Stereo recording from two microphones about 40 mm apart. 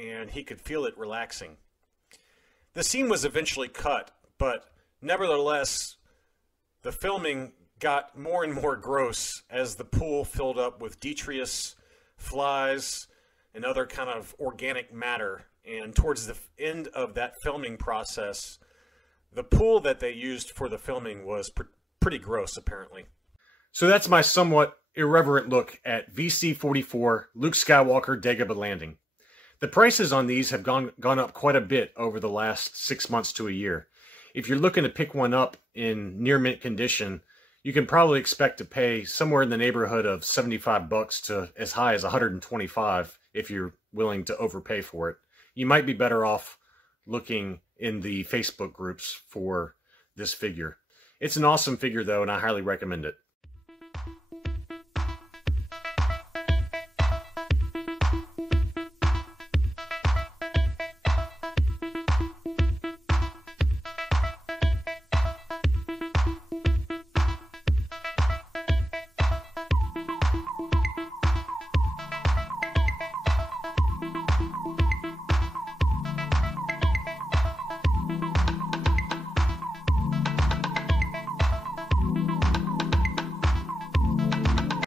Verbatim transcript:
and he could feel it relaxing. The scene was eventually cut, but nevertheless, the filming got more and more gross as the pool filled up with detritus, flies, and other kind of organic matter. And towards the end of that filming process, the pool that they used for the filming was pr pretty gross, apparently. So that's my somewhat irreverent look at V C forty-four Luke Skywalker Dagobah Landing. The prices on these have gone, gone up quite a bit over the last six months to a year. If you're looking to pick one up in near mint condition, you can probably expect to pay somewhere in the neighborhood of seventy-five bucks to as high as one hundred twenty-five if you're willing to overpay for it. You might be better off looking in the Facebook groups for this figure. It's an awesome figure though, and I highly recommend it.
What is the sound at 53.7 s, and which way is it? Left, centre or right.
Music, centre.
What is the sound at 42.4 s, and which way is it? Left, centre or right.
Speech, left.